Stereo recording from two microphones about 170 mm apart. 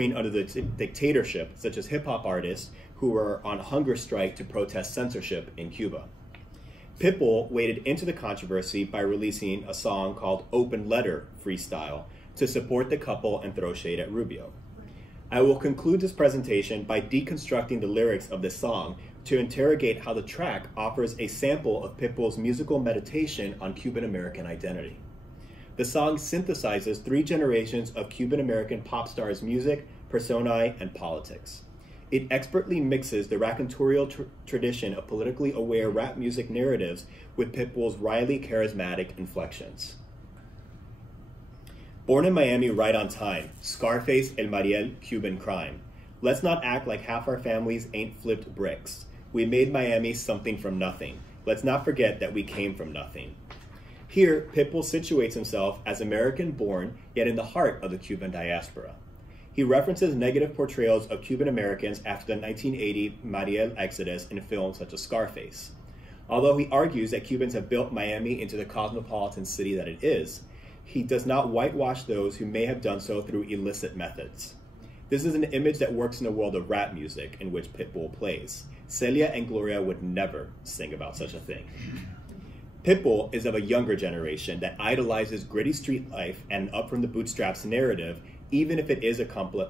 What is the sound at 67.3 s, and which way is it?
A man's voice, 5° right (ahead or behind).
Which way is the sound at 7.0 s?
Centre (ahead or behind).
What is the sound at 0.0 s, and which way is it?
A man's voice, 5° right (ahead or behind).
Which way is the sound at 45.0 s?
Centre (ahead or behind).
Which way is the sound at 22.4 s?
5° right (ahead or behind).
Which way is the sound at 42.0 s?
Centre (ahead or behind).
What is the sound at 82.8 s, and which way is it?
A man's voice, centre (ahead or behind).